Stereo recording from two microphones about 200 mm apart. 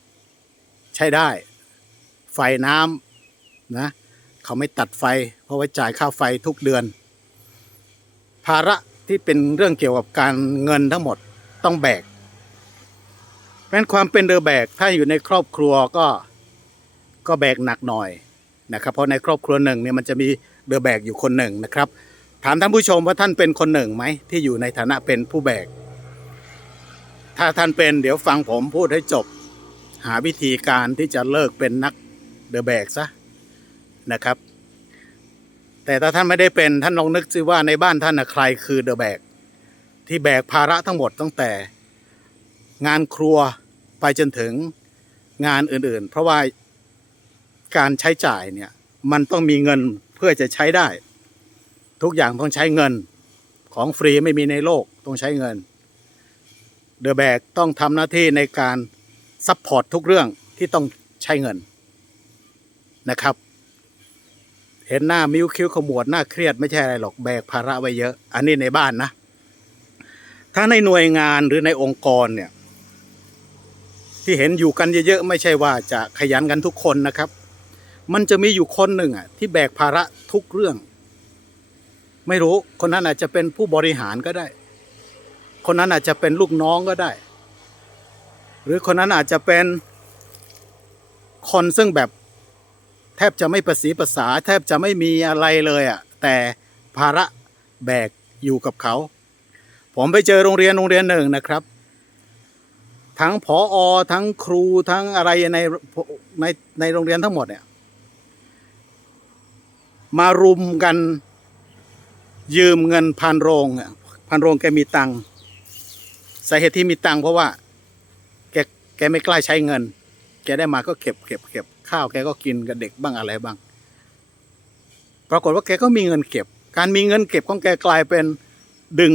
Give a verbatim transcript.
ใช้ได้ไฟน้ำนะเขาไม่ตัดไฟเพราะว่าจ่ายค่าไฟทุกเดือนภาระที่เป็นเรื่องเกี่ยวกับการเงินทั้งหมดต้องแบกเพราะฉะนั้นความเป็นเรือแบกถ้าอยู่ในครอบครัวก็ก็แบกหนักหน่อยนะครับเพราะในครอบครัวหนึ่งเนี่ยมันจะมีเรือแบกอยู่คนหนึ่งนะครับถามท่านผู้ชมว่าท่านเป็นคนหนึ่งไหมที่อยู่ในฐานะเป็นผู้แบกถ้าท่านเป็นเดี๋ยวฟังผมพูดให้จบหาวิธีการที่จะเลิกเป็นนักเรือแบกซะนะครับแต่ถ้าท่านไม่ได้เป็นท่านลองนึกซิว่าในบ้านท่านใครคือเรือแบกที่แบกภาระทั้งหมดตั้งแต่งานครัวไปจนถึงงานอื่นๆเพราะว่าการใช้จ่ายเนี่ยมันต้องมีเงินเพื่อจะใช้ได้ทุกอย่างต้องใช้เงินของฟรีไม่มีในโลกต้องใช้เงินเดอะแบกต้องทำหน้าที่ในการซัพพอร์ตทุกเรื่องที่ต้องใช้เงินนะครับเห็นหน้ามิ้วคิ้วขมวดหน้าเครียดไม่ใช่อะไรหรอกแบกภาระไว้เยอะอันนี้ในบ้านนะถ้าในหน่วยงานหรือในองค์กรเนี่ยที่เห็นอยู่กันเยอะๆไม่ใช่ว่าจะขยันกันทุกคนนะครับมันจะมีอยู่คนหนึ่งอ่ะที่แบกภาระทุกเรื่องไม่รู้คนนั้นอาจจะเป็นผู้บริหารก็ได้คนนั้นอาจจะเป็นลูกน้องก็ได้หรือคนนั้นอาจจะเป็นคนซึ่งแบบแทบจะไม่ประสีภาษาแทบจะไม่มีอะไรเลยอ่ะแต่ภาระแบกอยู่กับเขาผมไปเจอโรงเรียนโรงเรียนหนึ่งนะครับทั้งผอ.ทั้งครูทั้งอะไรในในในโรงเรียนทั้งหมดเนี่ยมารุมกันยืมเงินพานโรงอ่ะพานโรงแกมีตังค์สาเหตุที่มีตังค์เพราะว่าแกแกไม่กล้าใช้เงินแกได้มาก็เก็บเก็บเก็บข้าวแกก็กินกับเด็กบ้างอะไรบ้างปรากฏว่าแกก็มีเงินเก็บการมีเงินเก็บของแกกลายเป็นดึง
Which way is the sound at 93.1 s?
5° right (ahead or behind).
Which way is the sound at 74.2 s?
10° right (ahead or behind).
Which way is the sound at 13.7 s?
5° right (ahead or behind).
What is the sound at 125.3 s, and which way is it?
Speech, 10° right (ahead or behind).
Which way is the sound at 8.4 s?
Centre (ahead or behind).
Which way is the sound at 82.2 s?
5° right (ahead or behind).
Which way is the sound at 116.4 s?
5° right (ahead or behind).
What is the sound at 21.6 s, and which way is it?
A man's voice, centre (ahead or behind).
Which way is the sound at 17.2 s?
5° right (ahead or behind).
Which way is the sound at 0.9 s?
5° right (ahead or behind).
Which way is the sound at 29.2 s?
20° left (ahead or behind).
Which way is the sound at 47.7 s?
5° right (ahead or behind).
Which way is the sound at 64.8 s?
5° right (ahead or behind).